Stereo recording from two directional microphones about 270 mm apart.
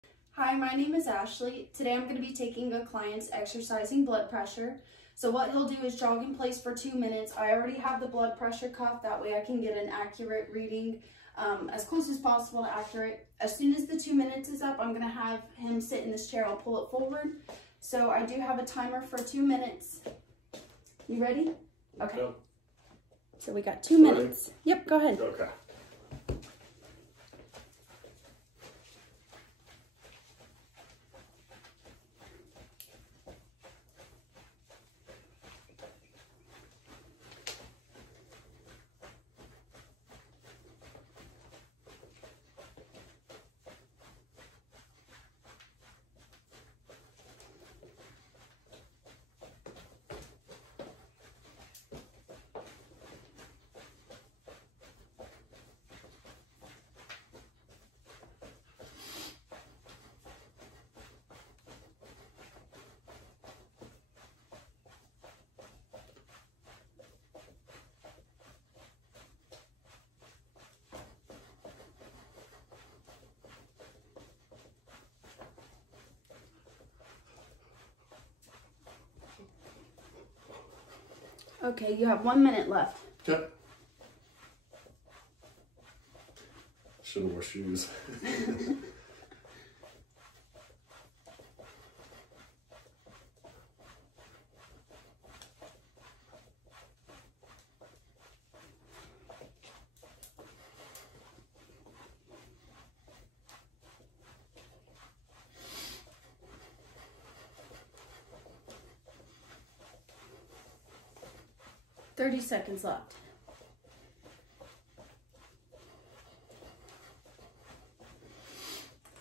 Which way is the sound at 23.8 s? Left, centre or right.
Centre.